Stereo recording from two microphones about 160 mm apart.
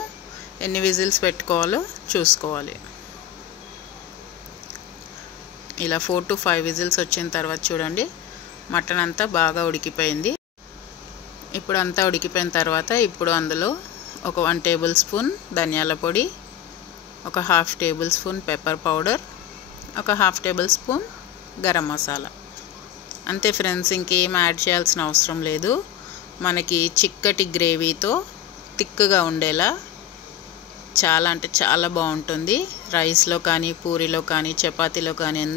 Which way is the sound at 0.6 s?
10° left (ahead or behind).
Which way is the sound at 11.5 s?
20° left (ahead or behind).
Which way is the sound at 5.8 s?
10° left (ahead or behind).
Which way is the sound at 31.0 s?
15° left (ahead or behind).